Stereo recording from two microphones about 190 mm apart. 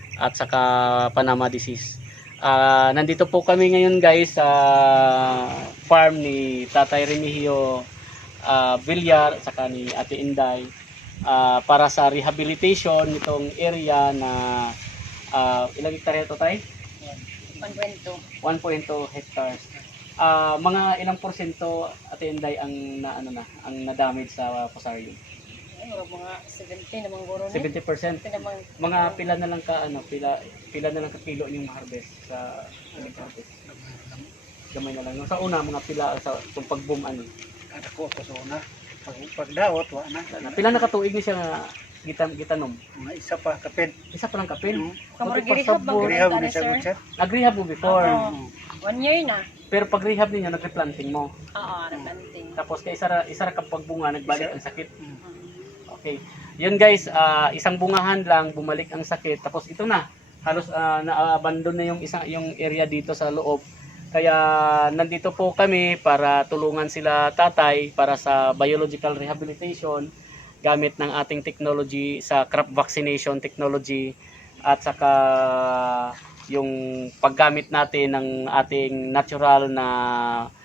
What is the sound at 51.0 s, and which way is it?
Speech, 5° left (ahead or behind).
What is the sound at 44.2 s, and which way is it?
Speech, 20° left (ahead or behind).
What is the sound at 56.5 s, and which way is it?
Speech, 15° left (ahead or behind).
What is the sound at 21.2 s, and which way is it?
Speech, 25° left (ahead or behind).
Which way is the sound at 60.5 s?
10° left (ahead or behind).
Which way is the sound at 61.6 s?
20° left (ahead or behind).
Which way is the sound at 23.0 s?
30° left (ahead or behind).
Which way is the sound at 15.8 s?
35° left (ahead or behind).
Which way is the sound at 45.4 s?
15° left (ahead or behind).